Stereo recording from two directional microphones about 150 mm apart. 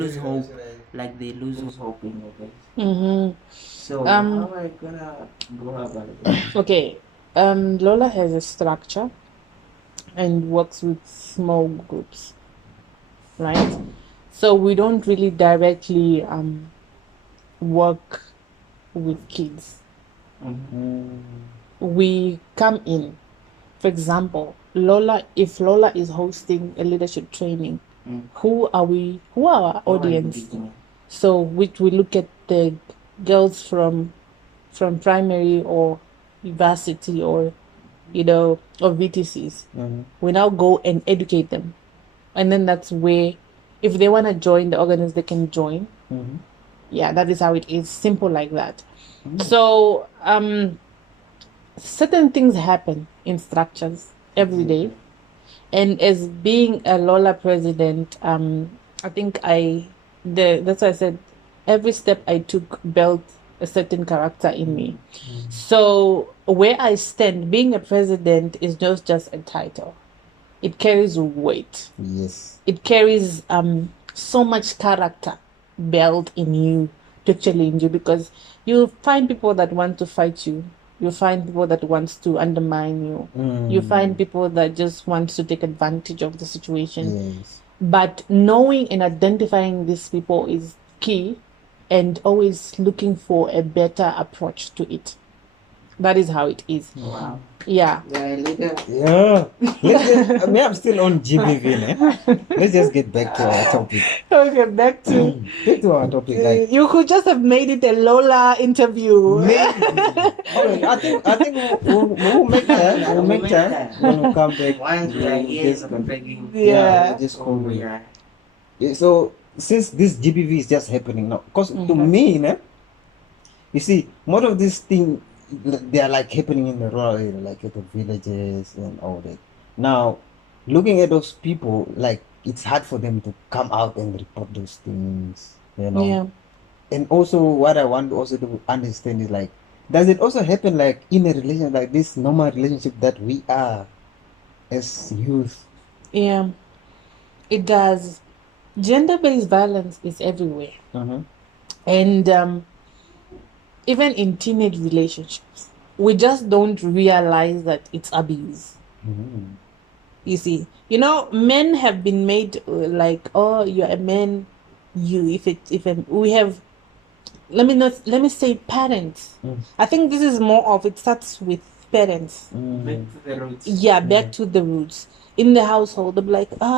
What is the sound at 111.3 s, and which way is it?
Speech, 30° right (ahead or behind).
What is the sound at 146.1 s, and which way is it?
Speech, 40° right (ahead or behind).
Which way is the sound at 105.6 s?
50° left (ahead or behind).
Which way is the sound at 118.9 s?
50° left (ahead or behind).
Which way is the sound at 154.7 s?
35° right (ahead or behind).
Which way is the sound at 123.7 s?
45° left (ahead or behind).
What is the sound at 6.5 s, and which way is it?
Speech, 40° right (ahead or behind).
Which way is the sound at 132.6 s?
45° left (ahead or behind).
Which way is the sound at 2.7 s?
35° right (ahead or behind).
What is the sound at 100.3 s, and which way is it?
Speech, 45° left (ahead or behind).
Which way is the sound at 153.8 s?
35° right (ahead or behind).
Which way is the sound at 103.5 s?
35° right (ahead or behind).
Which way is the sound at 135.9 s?
35° right (ahead or behind).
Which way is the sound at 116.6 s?
40° right (ahead or behind).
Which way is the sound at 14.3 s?
35° right (ahead or behind).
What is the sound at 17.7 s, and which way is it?
Speech, 35° right (ahead or behind).